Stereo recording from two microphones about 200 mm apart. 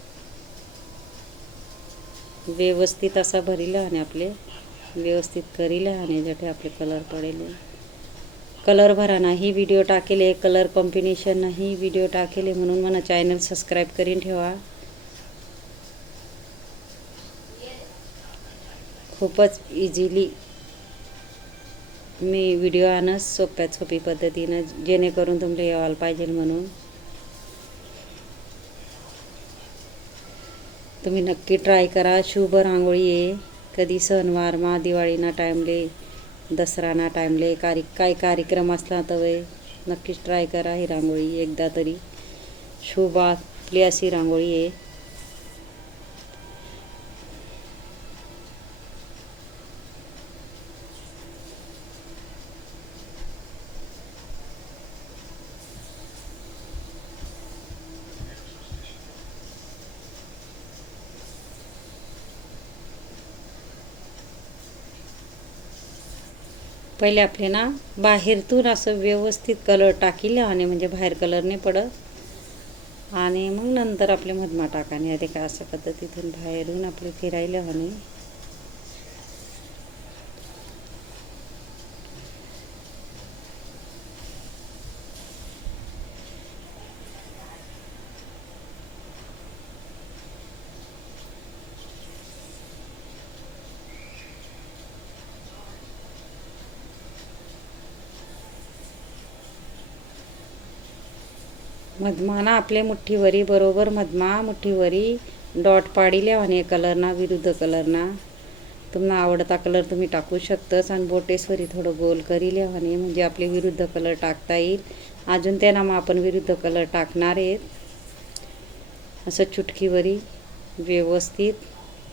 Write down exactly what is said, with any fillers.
व्यवस्थित असा भरीला आणि आपले व्यवस्थित करीला आणि जटे आपले कलर पडेले कलर भरा नाही व्हिडिओ टाकेले कलर कॉम्बिनेशन नाही व्हिडिओ टाकेले म्हणून मला चॅनल सबस्क्राइब करून ठेवा। खूपच इझिली मी व्हिडिओ आणस सोप्या सोपी पद्धतीने जेणेकरून तुमले यायला पाहिजे म्हणून तुम्ही नक्की ट्राय करा। शुभ रांगोळी आहे कधी सणवार मा दिवाळीना टाइमले दसराना टाइमले कार्य काय कार्यक्रम असला तर नक्कीच ट्राय करा ही रांगोळी एकदा तरी शुभ आपली अशी रांगोळी आहे। पहिले आपले ना बाहेरतून असं व्यवस्थित कलर टाकिला आणि म्हणजे बाहेर कलर नाही पडत आणि मग नंतर आपले मधमा टाकाने ते का अशा पद्धतीतून बाहेरून आपले फिरायला आणि मधमाना आपले मुठ्ठीवरी बरोबर मधमा मुठ्ठीवरी डॉट पाडिले आणि कलरना विरुद्ध कलरना तुम्हाला आवडता कलर तुम्ही टाकू शकतास आणि बोटेसवरी थोडं गोल करीले आणि म्हणजे आपले विरुद्ध कलर टाकता येईल। अजून त्यांना मग आपण विरुद्ध कलर टाकणार आहेत असं चुटकीवरी व्यवस्थित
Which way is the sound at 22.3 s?
25° right (ahead or behind).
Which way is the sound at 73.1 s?
25° right (ahead or behind).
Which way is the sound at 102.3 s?
25° right (ahead or behind).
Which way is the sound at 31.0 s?
25° right (ahead or behind).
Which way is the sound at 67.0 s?
25° right (ahead or behind).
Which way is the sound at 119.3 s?
25° right (ahead or behind).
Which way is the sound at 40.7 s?
25° right (ahead or behind).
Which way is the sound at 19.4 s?
25° right (ahead or behind).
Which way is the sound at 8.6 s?
25° right (ahead or behind).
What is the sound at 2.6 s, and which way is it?
A woman's voice, 25° right (ahead or behind).